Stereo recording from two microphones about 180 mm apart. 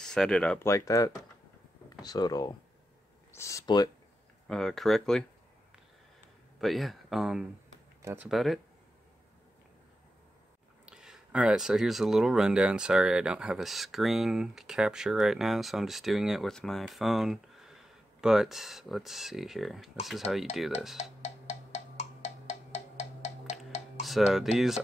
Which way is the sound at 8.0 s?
10° right (ahead or behind).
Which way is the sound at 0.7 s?
15° left (ahead or behind).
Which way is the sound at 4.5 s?
Centre (ahead or behind).